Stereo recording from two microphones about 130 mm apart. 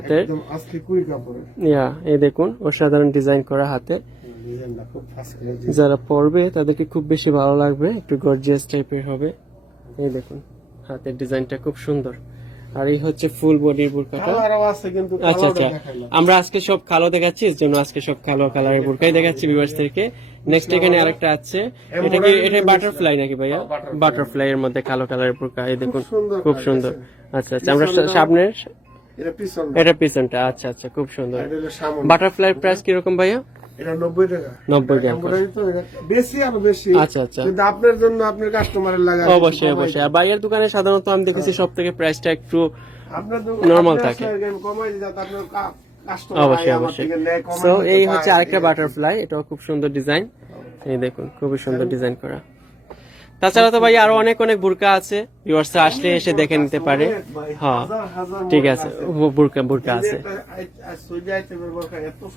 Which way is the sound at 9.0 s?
65° right (ahead or behind).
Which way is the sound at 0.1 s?
5° right (ahead or behind).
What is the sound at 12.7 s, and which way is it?
A man's voice, 30° right (ahead or behind).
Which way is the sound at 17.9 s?
70° right (ahead or behind).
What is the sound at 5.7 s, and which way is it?
Speech, 30° right (ahead or behind).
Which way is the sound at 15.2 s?
40° right (ahead or behind).